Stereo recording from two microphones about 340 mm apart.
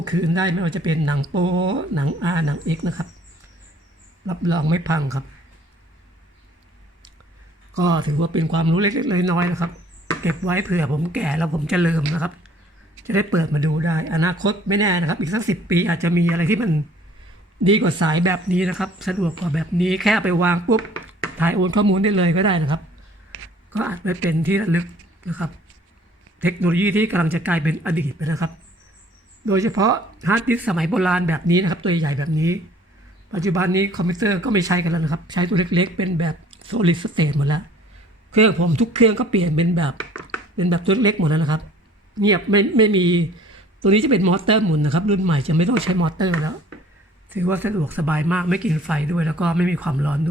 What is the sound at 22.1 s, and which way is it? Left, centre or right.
Speech, right.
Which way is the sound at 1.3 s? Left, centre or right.
Right.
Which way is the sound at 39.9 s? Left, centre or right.
Centre.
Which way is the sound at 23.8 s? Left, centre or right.
Centre.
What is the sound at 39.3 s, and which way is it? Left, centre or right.
Speech, centre.